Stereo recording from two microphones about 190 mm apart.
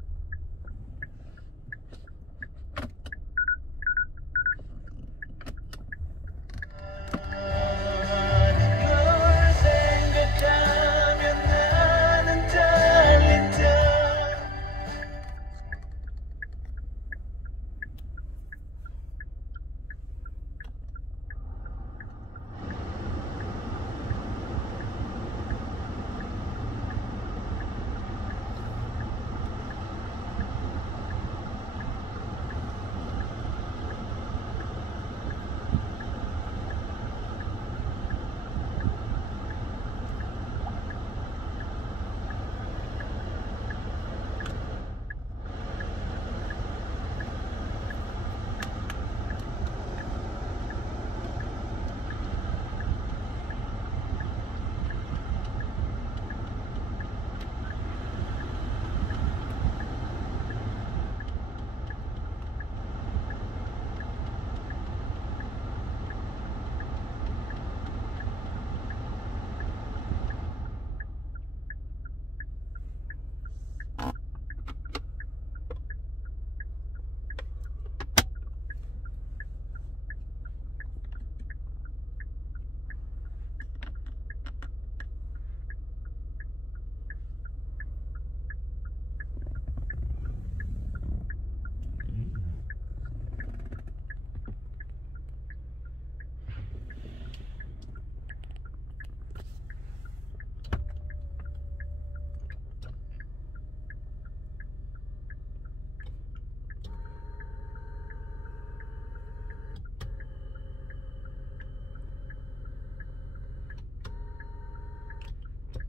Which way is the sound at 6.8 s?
50° right (ahead or behind).